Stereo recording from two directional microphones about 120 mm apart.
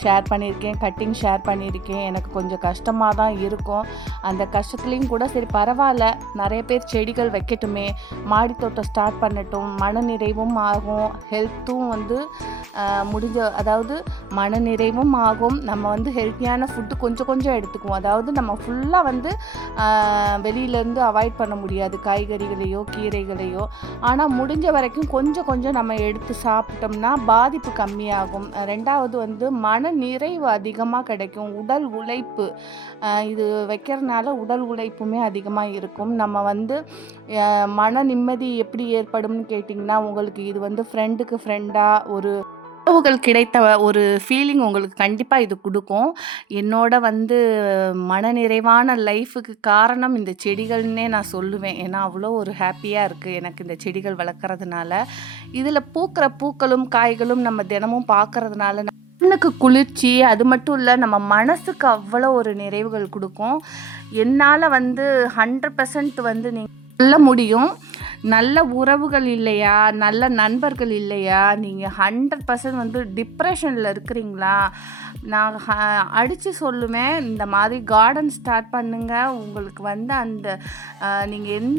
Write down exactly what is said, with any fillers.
Share பண்ணியிருக்கேன், cutting share பண்ணியிருக்கேன். எனக்கு கொஞ்சம் கஷ்டமாக தான் இருக்கும். அந்த கஷ்டத்துலேயும் கூட சரி பரவாயில்ல, நிறைய பேர் செடிகள் வைக்கட்டுமே, மாடி தோட்டம் ஸ்டார்ட் பண்ணட்டும், மன நிறைவும் ஆகும், ஹெல்த்தும் வந்து முடிஞ்ச அதாவது மன நிறைவும் ஆகும். நம்ம வந்து ஹெல்த்தியான ஃபுட்டு கொஞ்சம் கொஞ்சம் எடுத்துக்குவோம். அதாவது நம்ம ஃபுல்லாக வந்து வெளியிலேருந்து அவாய்ட் பண்ண முடியாது, காய்கறிகளையோ கீரைகளையோ. ஆனால் முடிஞ்ச வரைக்கும் கொஞ்சம் கொஞ்சம் நம்ம எடுத்து சாப்பிட்டோம்னா பாதிப்பு கம்மியாகும். ரெண்டாவது வந்து மன நிறைவு அதிகமாக கிடைக்கும். உடல் உழைப்பு இது வைக்கிறதுனால உடல் உழைப்புமே அதிகமாக இருக்கும். நம்ம வந்து மன நிம்மதி எப்படி ஏற்படும்னு கேட்டிங்கன்னா, உங்களுக்கு இது வந்து ஃப்ரெண்டுக்கு ஃப்ரெண்டாக ஒரு உறவுகள் கிடைத்த ஒரு ஃபீலிங் உங்களுக்கு கண்டிப்பாக இது கொடுக்கும். என்னோட வந்து மனநிறைவான லைஃபுக்கு காரணம் இந்த செடிகள்னே நான் சொல்லுவேன். ஏன்னா அவ்வளோ ஒரு ஹாப்பியாக இருக்குது எனக்கு இந்த செடிகள் வளர்க்குறதுனால. இதில் பூக்கிற பூக்களும் காய்களும் நம்ம தினமும் பார்க்குறதுனால கண்ணுக்கு குளிர்ச்சி, அது மட்டும் இல்லை நம்ம மனசுக்கு அவ்வளோ ஒரு நிறைவுகள் கொடுக்கும். என்னால் வந்து ஹண்ட்ரட் பர்சன்ட் வந்து நீங்கள் சொல்ல முடியும், நல்ல உறவுகள் இல்லையா, நல்ல நண்பர்கள் இல்லையா, நீங்கள் ஹண்ட்ரட் பர்சன்ட் வந்து டிப்ரெஷனில் இருக்கிறீங்களா, நான் அடித்து சொல்லுவேன் இந்த மாதிரி கார்டன் ஸ்டார்ட் பண்ணுங்கள். உங்களுக்கு வந்து அந்த நீங்கள் எந்த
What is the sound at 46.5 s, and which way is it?
Speech, 40° right (ahead or behind).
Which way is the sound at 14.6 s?
55° right (ahead or behind).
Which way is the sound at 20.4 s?
35° right (ahead or behind).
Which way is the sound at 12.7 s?
30° right (ahead or behind).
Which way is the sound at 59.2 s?
25° right (ahead or behind).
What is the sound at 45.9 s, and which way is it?
Speech, 30° right (ahead or behind).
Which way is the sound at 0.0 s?
45° right (ahead or behind).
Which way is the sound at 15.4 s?
35° right (ahead or behind).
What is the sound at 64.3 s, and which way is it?
A woman's voice, 20° right (ahead or behind).